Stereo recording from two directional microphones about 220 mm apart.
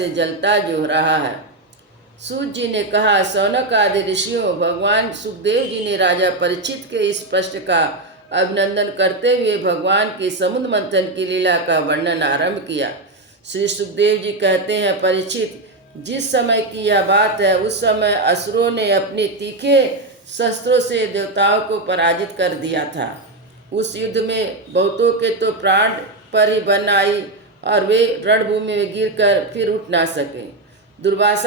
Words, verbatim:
जलता जो रहा है। सूत जी ने कहा, सौनक आदि ऋषियों, भगवान सुखदेव जी ने राजा परीक्षित के इस प्रश्न का अभिनंदन करते हुए भगवान के समुद्र मंथन की लीला का वर्णन आरंभ किया। श्री सुखदेव जी कहते हैं, परीक्षित, जिस समय की यह बात है उस समय असुरों ने अपने तीखे शस्त्रों से देवताओं को पराजित कर दिया था। उस युद्ध में बहुतों के तो प्राण पर ही बन आई और वे रणभूमि में गिरकर फिर उठ ना सके। दुर्वासा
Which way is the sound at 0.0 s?
55° right (ahead or behind).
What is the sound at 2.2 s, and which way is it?
Speech, 55° right (ahead or behind).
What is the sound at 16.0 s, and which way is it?
A woman's voice, 55° right (ahead or behind).